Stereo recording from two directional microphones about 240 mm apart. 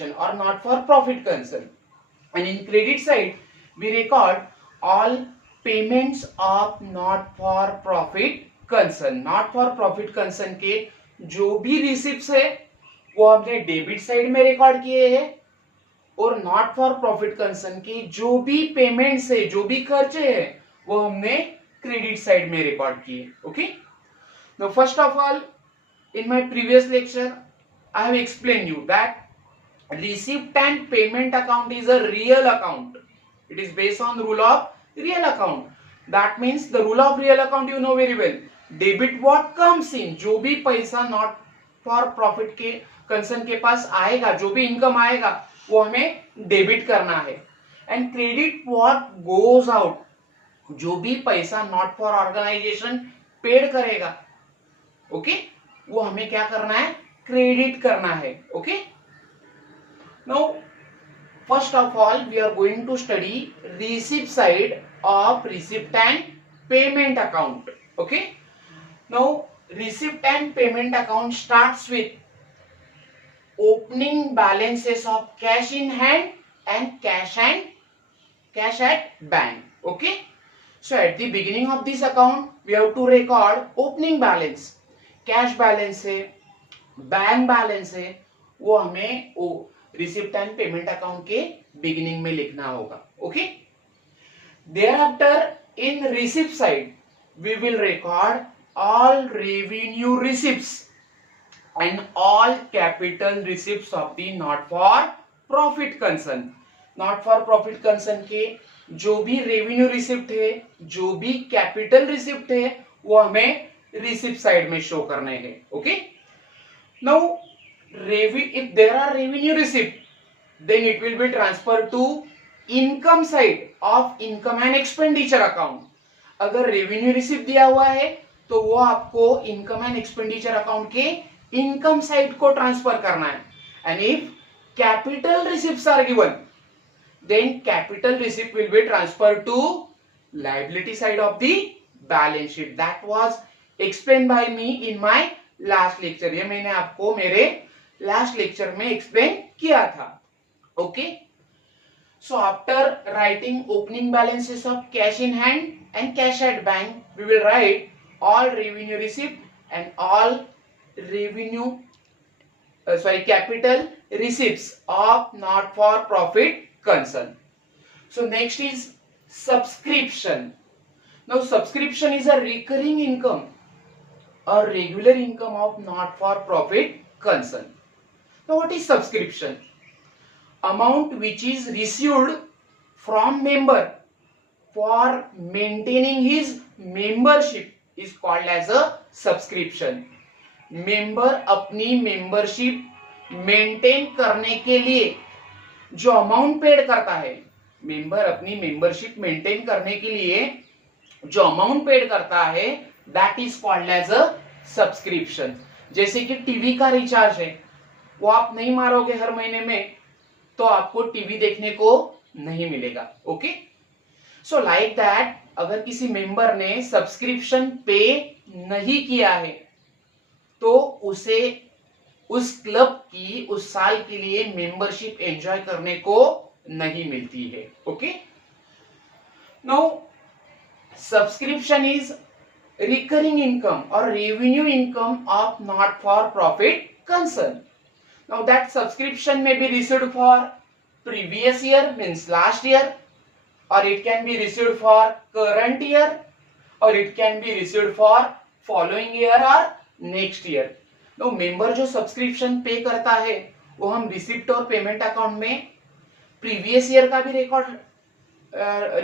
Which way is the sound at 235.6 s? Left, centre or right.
Centre.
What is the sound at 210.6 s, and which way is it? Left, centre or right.
A woman's voice, centre.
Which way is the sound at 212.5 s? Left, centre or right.
Centre.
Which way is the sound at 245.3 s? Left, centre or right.
Centre.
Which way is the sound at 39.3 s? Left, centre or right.
Centre.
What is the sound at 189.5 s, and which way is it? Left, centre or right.
A woman's voice, centre.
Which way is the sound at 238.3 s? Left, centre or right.
Centre.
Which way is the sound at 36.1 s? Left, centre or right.
Centre.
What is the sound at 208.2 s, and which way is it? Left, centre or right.
A woman's voice, centre.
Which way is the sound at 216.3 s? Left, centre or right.
Centre.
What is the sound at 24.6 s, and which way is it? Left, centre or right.
A man's voice, centre.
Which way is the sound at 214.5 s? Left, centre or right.
Centre.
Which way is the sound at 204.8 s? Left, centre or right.
Centre.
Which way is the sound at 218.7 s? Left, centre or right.
Centre.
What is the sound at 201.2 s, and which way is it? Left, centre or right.
A woman's voice, centre.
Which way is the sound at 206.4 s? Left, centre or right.
Centre.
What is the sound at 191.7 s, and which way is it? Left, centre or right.
A woman's voice, centre.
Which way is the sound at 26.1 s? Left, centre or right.
Centre.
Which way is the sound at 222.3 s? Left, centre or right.
Centre.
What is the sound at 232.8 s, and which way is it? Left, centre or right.
Speech, centre.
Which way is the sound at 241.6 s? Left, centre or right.
Centre.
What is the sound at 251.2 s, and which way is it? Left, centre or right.
Speech, centre.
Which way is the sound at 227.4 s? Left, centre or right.
Centre.